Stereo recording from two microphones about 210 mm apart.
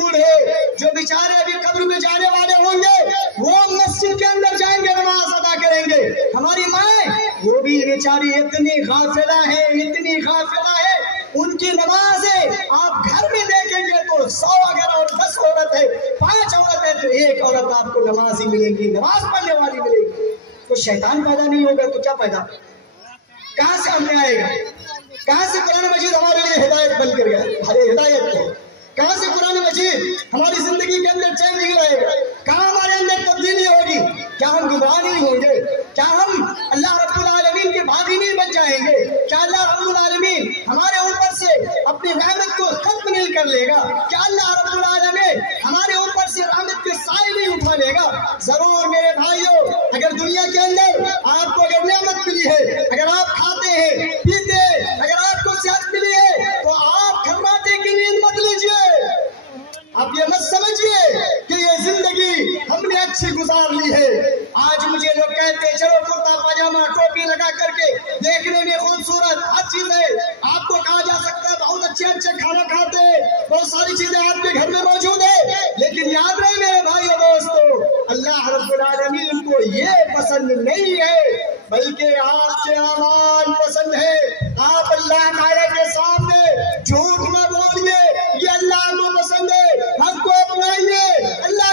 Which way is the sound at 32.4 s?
50° left (ahead or behind).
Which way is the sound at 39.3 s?
50° left (ahead or behind).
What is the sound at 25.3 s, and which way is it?
A man's voice, 50° left (ahead or behind).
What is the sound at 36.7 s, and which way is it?
Music, 50° left (ahead or behind).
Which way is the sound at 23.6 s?
50° left (ahead or behind).